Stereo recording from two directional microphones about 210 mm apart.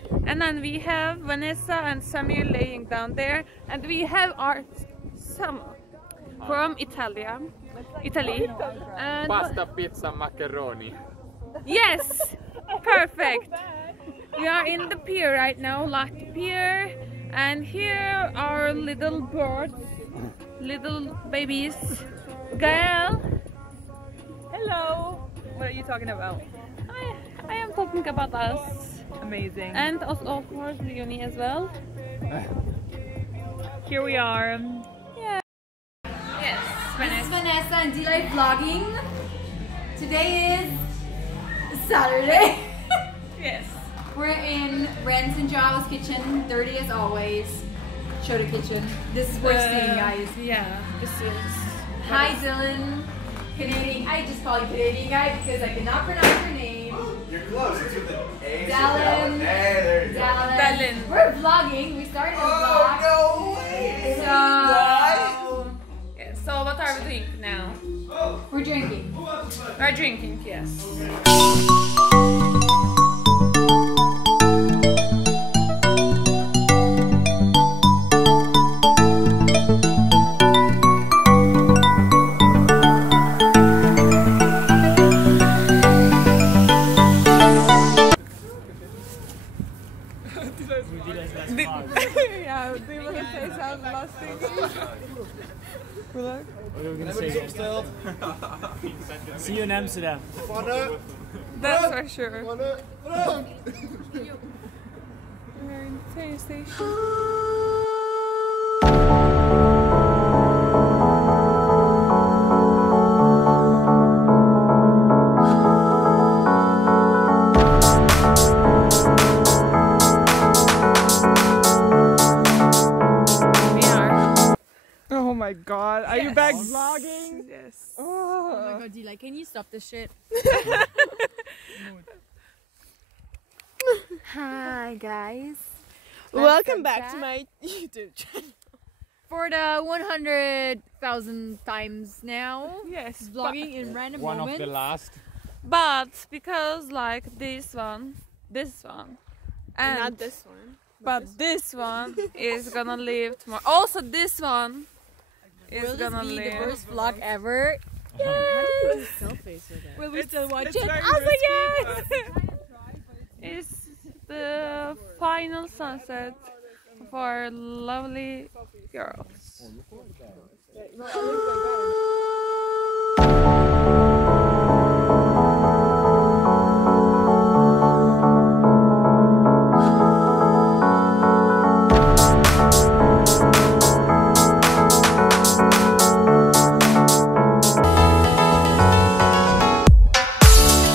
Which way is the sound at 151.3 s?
15° left (ahead or behind).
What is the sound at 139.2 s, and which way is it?
Speech, 5° right (ahead or behind).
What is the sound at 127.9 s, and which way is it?
Speech, 65° right (ahead or behind).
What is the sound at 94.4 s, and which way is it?
Hubbub, 55° right (ahead or behind).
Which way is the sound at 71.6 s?
Centre (ahead or behind).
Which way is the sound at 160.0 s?
35° right (ahead or behind).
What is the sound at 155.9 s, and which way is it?
Speech, 15° right (ahead or behind).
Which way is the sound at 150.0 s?
5° right (ahead or behind).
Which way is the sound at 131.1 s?
Centre (ahead or behind).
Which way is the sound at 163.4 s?
5° left (ahead or behind).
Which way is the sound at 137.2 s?
20° right (ahead or behind).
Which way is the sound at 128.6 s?
40° right (ahead or behind).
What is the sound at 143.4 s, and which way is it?
Speech, 30° right (ahead or behind).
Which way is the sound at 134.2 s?
10° right (ahead or behind).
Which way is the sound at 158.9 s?
Centre (ahead or behind).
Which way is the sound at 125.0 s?
25° left (ahead or behind).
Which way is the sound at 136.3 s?
50° right (ahead or behind).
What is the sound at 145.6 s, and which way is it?
A woman's voice, centre (ahead or behind).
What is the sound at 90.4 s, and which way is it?
Vehicle, 60° right (ahead or behind).